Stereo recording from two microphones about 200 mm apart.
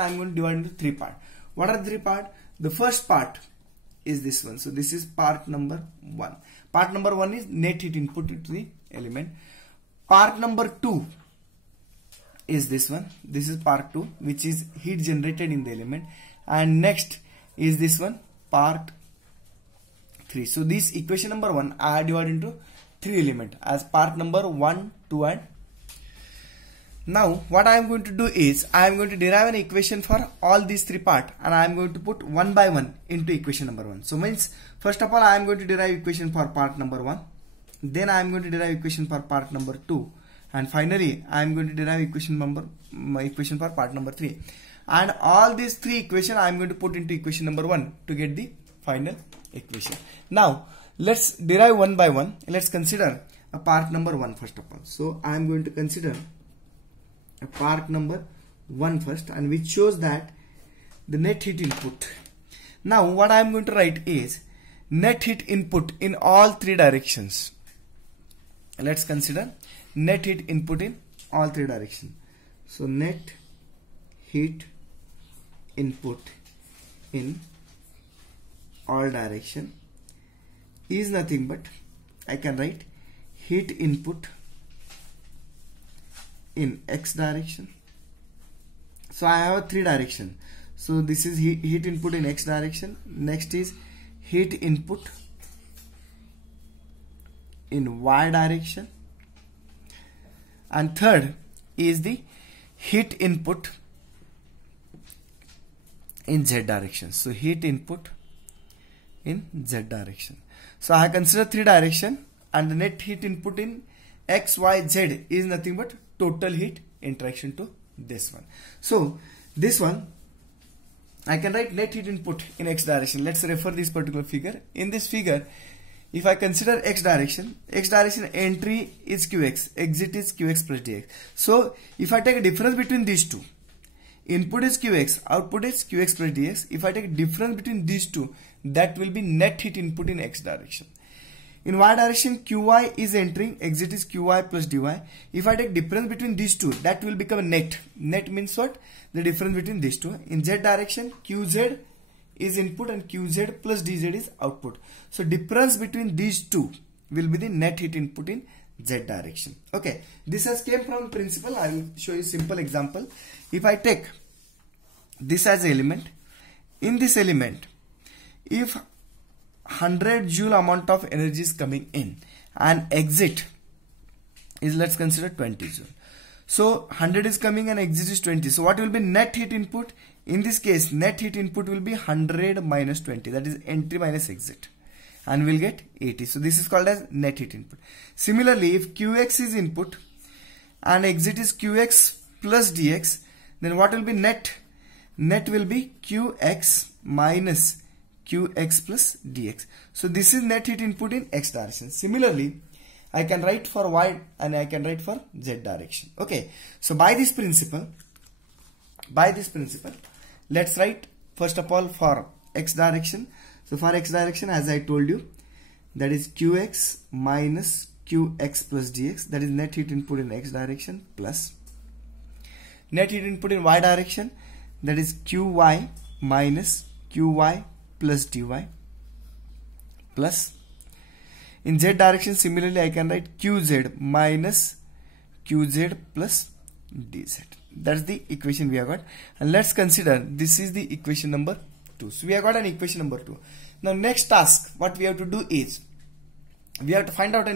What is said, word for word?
I'm going to divide into three parts. What are the three parts? The first part is this one. So this is part number one. Part number one is net heat input into the element. Part number two is this one. This is part two, which is heat generated in the element. And next is this one, part three. So this equation number one I divide into three elements as part number one, two and now what I am going to do is I am going to derive an equation for all these three parts and I am going to put one by one into equation number one. So means first of all I am going to derive equation for part number one, then I am going to derive equation for part number two, and finally I am going to derive equation number my equation for part number three. And all these three equations I am going to put into equation number one to get the final equation. Now let's derive one by one. Let's consider a part number one first of all. So I am going to consider a part number one first, and which shows that the net heat input. Now what I am going to write is net heat input in all three directions. Let's consider net heat input in all three directions. So net heat input in all direction is nothing but I can write heat input in x direction. So I have a three direction. So this is heat, heat input in x direction. Next is heat input in y direction, and third is the heat input in z direction. So heat input in z direction. So I consider three direction, and the net heat input in x, y, z is nothing but total heat interaction to this one. So this one I can write net heat input in x direction. Let's refer this particular figure. In this figure, if I consider x direction, x direction entry is qx, exit is qx plus dx. So if I take a difference between these two, input is qx, output is qx plus dx. If I take a difference between these two, that will be net heat input in x direction. In y direction, qy is entering, exit is qy plus dy. If I take difference between these two, that will become a net. Net means what? The difference between these two. In z direction, qz is input and qz plus dz is output. So difference between these two will be the net heat input in z direction. Okay, this has came from principle. I will show you a simple example. If I take this as element, in this element, if one hundred joule amount of energy is coming in and exit is, let's consider twenty joule. So one hundred is coming and exit is twenty. So what will be net heat input? In this case, net heat input will be one hundred minus twenty, that is entry minus exit, and we'll get eighty. So this is called as net heat input. Similarly, if qx is input and exit is qx plus dx, then what will be net? Net will be qx minus qx plus dx. So this is net heat input in x direction. Similarly, I can write for y and I can write for z direction. Okay, so by this principle, by this principle, let's write first of all for x direction. So for x direction, as I told you, that is qx minus qx plus dx, that is net heat input in x direction, plus net heat input in y direction, that is qy minus qy plus dy, plus in z direction similarly I can write qz minus qz plus dz. That's the equation we have got, and let's consider this is the equation number two. So we have got an equation number two. Now next task what we have to do is we have to find out an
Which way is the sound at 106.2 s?
50° right (ahead or behind).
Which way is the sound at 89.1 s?
50° right (ahead or behind).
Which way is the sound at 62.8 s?
55° right (ahead or behind).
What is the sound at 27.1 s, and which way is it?
Speech, 50° right (ahead or behind).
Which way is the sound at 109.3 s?
50° right (ahead or behind).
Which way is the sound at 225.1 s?
50° right (ahead or behind).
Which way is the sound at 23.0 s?
30° right (ahead or behind).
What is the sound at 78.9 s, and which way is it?
Speech, 45° right (ahead or behind).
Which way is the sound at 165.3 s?
55° right (ahead or behind).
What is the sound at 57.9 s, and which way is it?
Speech, 45° right (ahead or behind).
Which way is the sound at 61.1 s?
55° right (ahead or behind).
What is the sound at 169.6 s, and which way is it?
Speech, 55° right (ahead or behind).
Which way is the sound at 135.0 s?
50° right (ahead or behind).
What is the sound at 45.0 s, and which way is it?
Speech, 55° right (ahead or behind).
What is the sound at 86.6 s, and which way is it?
Speech, 50° right (ahead or behind).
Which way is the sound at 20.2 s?
40° right (ahead or behind).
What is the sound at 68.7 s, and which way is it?
Speech, 50° right (ahead or behind).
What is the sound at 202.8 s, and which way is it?
Speech, 30° right (ahead or behind).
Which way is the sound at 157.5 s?
50° right (ahead or behind).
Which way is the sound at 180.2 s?
55° right (ahead or behind).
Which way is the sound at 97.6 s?
50° right (ahead or behind).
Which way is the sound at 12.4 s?
40° right (ahead or behind).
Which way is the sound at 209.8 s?
40° right (ahead or behind).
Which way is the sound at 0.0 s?
35° right (ahead or behind).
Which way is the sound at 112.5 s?
50° right (ahead or behind).